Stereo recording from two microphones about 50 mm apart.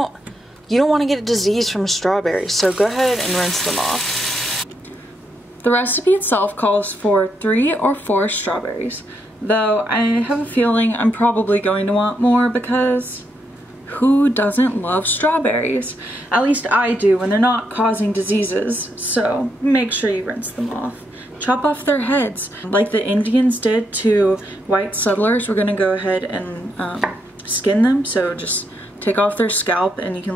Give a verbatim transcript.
You don't want to get a disease from strawberries, so go ahead and rinse them off. The recipe itself calls for three or four strawberries, though I have a feeling I'm probably going to want more because who doesn't love strawberries? At least I do when they're not causing diseases, so make sure you rinse them off. Chop off their heads. Like the Indians did to white settlers, we're gonna go ahead and um, skin them, so just take off their scalp and you can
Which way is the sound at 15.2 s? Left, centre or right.
Left.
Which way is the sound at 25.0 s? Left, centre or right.
Left.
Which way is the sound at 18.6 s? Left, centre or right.
Right.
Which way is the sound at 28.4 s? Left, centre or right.
Left.